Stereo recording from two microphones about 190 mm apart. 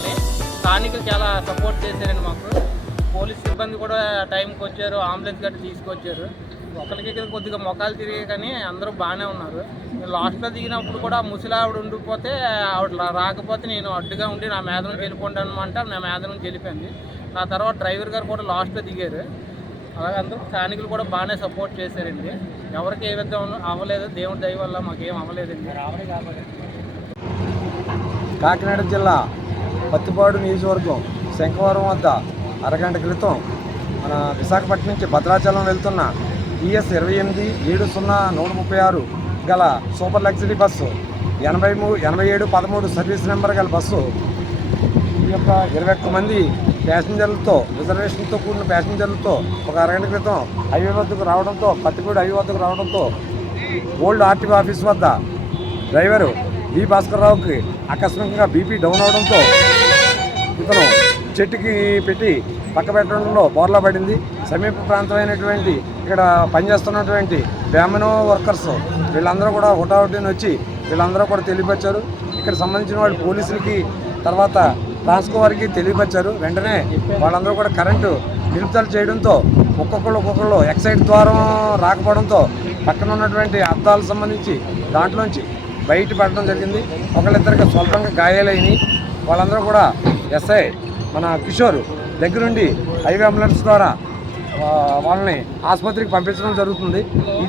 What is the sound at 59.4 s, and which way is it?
Music, 75° left (ahead or behind).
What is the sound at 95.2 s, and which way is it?
Speech, 15° right (ahead or behind).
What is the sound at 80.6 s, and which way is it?
Speech, centre (ahead or behind).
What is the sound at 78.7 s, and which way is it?
Speech, centre (ahead or behind).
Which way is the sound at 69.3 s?
Centre (ahead or behind).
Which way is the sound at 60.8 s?
65° left (ahead or behind).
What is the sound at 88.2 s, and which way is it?
Speech, centre (ahead or behind).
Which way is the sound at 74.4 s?
Centre (ahead or behind).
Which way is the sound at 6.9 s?
5° left (ahead or behind).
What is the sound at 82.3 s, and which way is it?
Speech, centre (ahead or behind).